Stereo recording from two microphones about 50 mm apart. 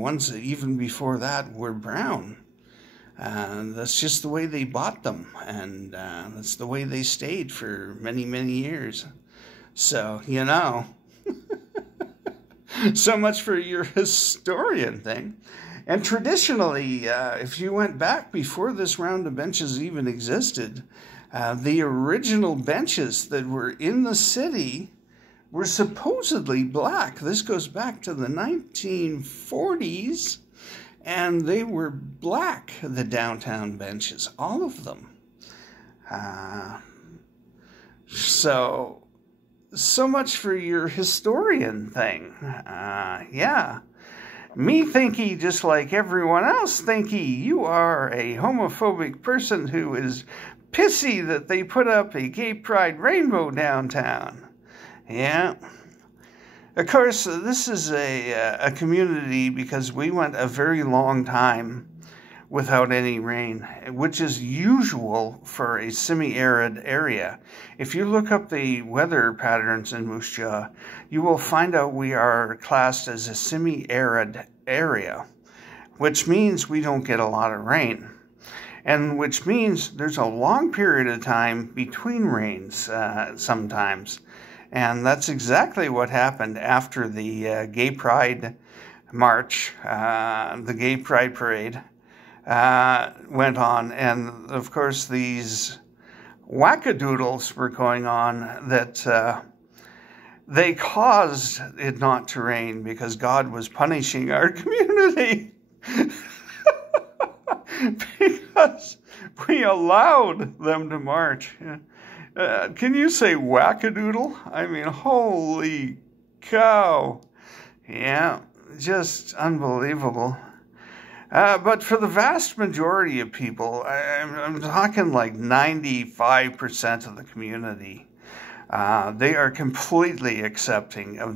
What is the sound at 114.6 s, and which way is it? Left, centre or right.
Speech, centre.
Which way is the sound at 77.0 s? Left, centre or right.
Left.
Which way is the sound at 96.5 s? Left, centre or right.
Left.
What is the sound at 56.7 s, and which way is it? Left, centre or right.
Speech, centre.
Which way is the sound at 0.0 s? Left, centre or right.
Left.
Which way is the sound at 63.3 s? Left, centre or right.
Left.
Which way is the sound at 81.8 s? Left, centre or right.
Left.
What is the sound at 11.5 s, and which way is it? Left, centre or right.
Speech, left.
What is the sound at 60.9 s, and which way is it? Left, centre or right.
Speech, centre.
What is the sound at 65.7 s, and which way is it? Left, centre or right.
Speech, left.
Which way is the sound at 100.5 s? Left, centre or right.
Left.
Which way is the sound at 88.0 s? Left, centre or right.
Left.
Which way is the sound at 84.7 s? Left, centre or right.
Centre.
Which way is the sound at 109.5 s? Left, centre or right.
Left.